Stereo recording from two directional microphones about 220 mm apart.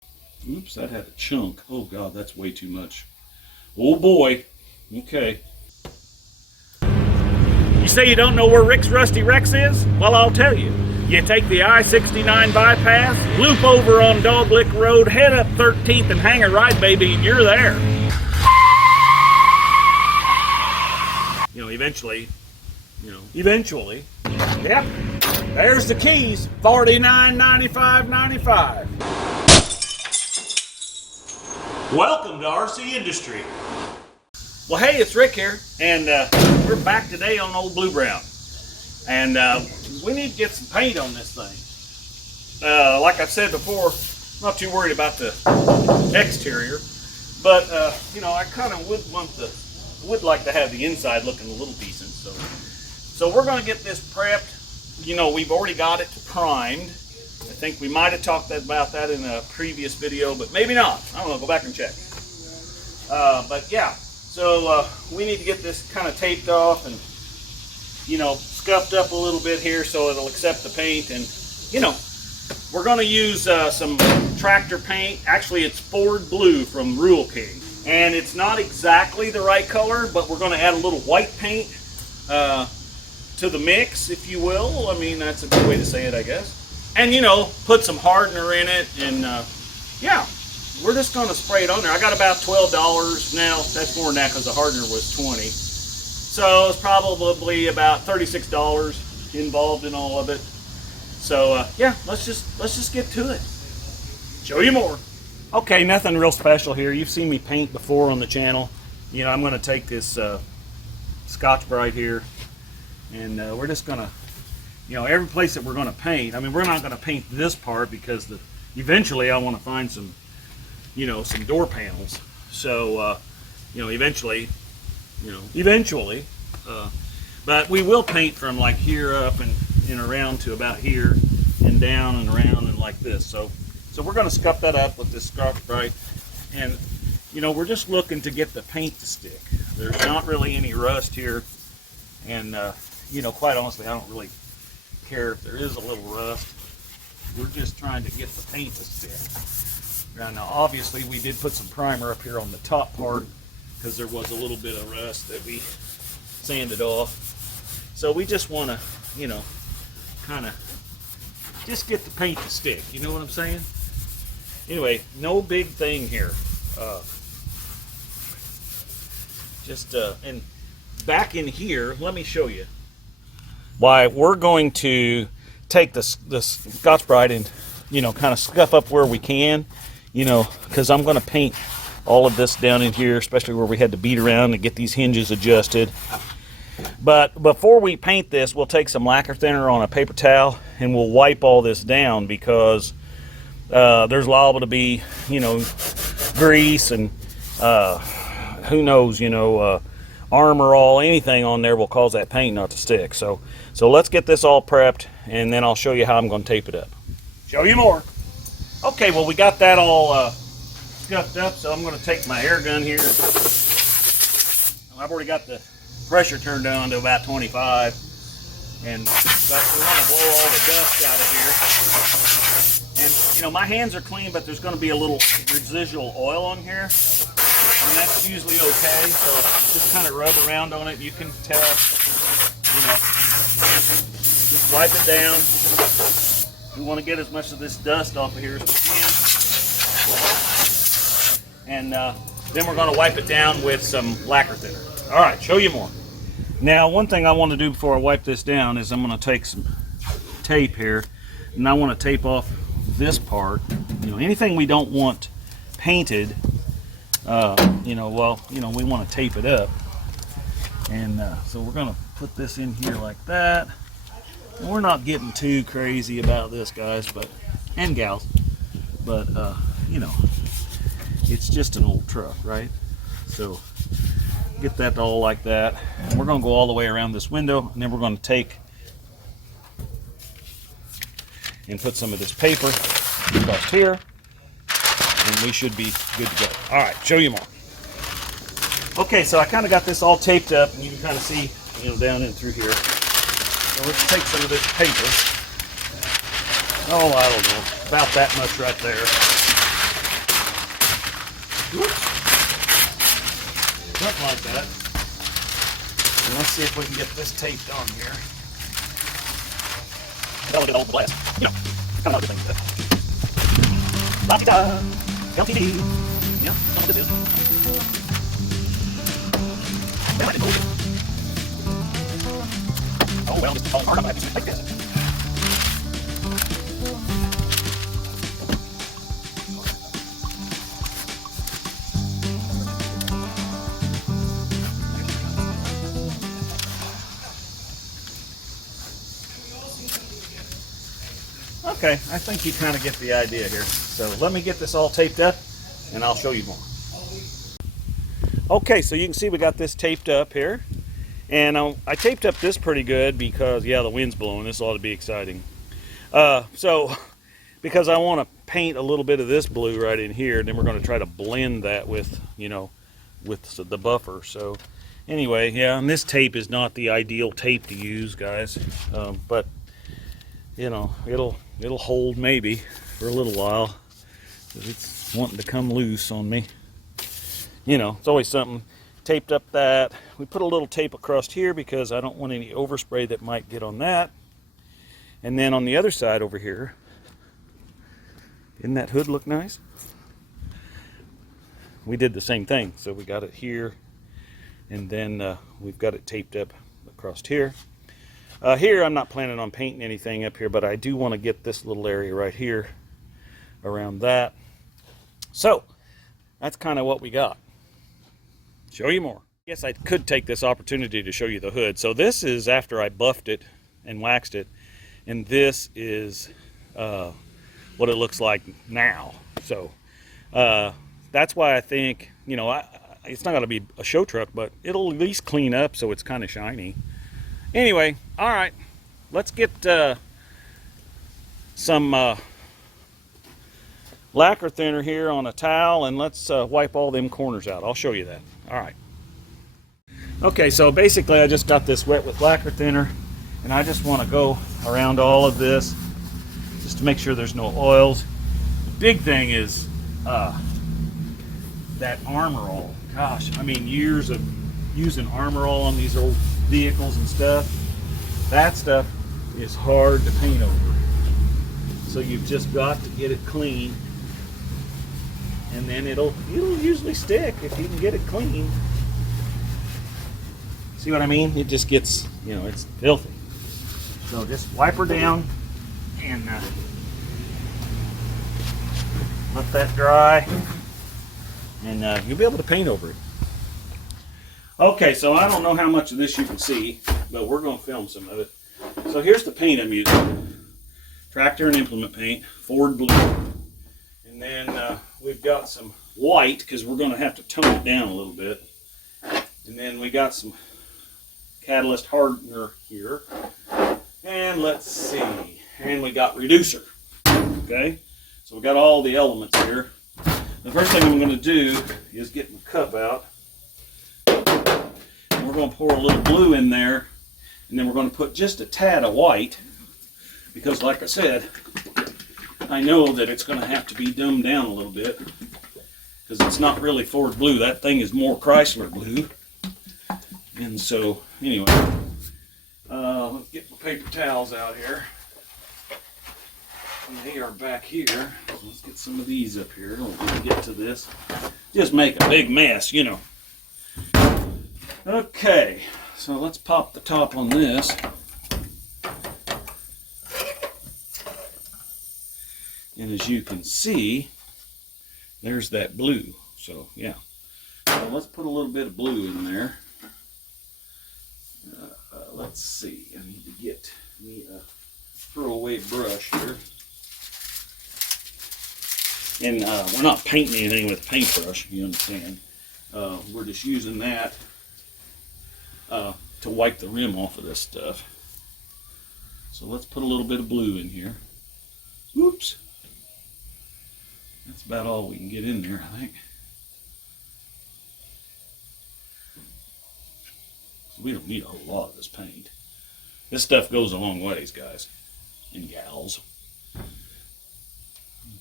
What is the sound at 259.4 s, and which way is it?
Speech, 35° right (ahead or behind).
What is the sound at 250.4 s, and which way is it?
Speech, 5° right (ahead or behind).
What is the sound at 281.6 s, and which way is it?
Speech, 40° right (ahead or behind).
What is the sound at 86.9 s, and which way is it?
Speech, centre (ahead or behind).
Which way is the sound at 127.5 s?
15° left (ahead or behind).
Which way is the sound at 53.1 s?
Centre (ahead or behind).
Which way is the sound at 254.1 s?
5° right (ahead or behind).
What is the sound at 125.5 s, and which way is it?
Speech, 20° left (ahead or behind).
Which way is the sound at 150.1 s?
15° left (ahead or behind).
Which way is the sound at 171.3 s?
Centre (ahead or behind).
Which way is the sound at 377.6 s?
10° left (ahead or behind).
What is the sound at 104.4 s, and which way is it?
Speech, 5° left (ahead or behind).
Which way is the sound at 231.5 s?
5° right (ahead or behind).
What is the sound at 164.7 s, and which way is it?
Speech, 10° left (ahead or behind).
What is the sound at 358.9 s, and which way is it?
Speech, centre (ahead or behind).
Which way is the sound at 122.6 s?
20° left (ahead or behind).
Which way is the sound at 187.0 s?
5° left (ahead or behind).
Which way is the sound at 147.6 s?
15° left (ahead or behind).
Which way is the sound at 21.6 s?
5° left (ahead or behind).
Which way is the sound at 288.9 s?
10° left (ahead or behind).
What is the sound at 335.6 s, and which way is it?
Music, centre (ahead or behind).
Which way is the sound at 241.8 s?
10° left (ahead or behind).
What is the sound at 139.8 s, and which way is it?
Speech, centre (ahead or behind).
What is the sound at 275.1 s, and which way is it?
Speech, 25° right (ahead or behind).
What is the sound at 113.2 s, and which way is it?
Speech, 15° left (ahead or behind).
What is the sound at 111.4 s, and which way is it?
Speech, 15° left (ahead or behind).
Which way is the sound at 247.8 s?
20° right (ahead or behind).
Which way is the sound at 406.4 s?
5° left (ahead or behind).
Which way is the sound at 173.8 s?
Centre (ahead or behind).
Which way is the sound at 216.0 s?
10° left (ahead or behind).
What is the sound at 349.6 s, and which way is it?
Speech, 5° left (ahead or behind).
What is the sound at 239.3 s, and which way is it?
Steam, centre (ahead or behind).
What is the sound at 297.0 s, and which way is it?
Speech, 20° left (ahead or behind).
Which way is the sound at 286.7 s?
40° right (ahead or behind).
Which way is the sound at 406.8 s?
10° left (ahead or behind).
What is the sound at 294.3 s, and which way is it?
Speech, centre (ahead or behind).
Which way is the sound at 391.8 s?
10° left (ahead or behind).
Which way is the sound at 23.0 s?
10° left (ahead or behind).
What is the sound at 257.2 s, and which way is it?
Speech, 25° right (ahead or behind).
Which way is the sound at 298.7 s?
5° left (ahead or behind).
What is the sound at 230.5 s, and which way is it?
Speech, 5° left (ahead or behind).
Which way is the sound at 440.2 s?
55° left (ahead or behind).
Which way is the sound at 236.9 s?
Centre (ahead or behind).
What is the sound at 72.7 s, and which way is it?
Speech, centre (ahead or behind).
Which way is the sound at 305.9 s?
10° left (ahead or behind).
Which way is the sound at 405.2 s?
Centre (ahead or behind).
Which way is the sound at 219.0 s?
Centre (ahead or behind).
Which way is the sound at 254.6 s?
30° right (ahead or behind).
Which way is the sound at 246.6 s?
45° right (ahead or behind).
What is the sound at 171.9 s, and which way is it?
Speech, 10° left (ahead or behind).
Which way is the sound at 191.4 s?
5° left (ahead or behind).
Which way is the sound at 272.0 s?
10° right (ahead or behind).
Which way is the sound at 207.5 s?
15° left (ahead or behind).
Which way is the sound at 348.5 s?
10° left (ahead or behind).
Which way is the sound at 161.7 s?
15° left (ahead or behind).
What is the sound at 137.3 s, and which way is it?
Speech, 5° left (ahead or behind).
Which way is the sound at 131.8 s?
5° left (ahead or behind).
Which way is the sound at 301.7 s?
5° right (ahead or behind).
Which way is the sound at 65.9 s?
5° left (ahead or behind).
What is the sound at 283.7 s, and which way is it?
Speech, 25° right (ahead or behind).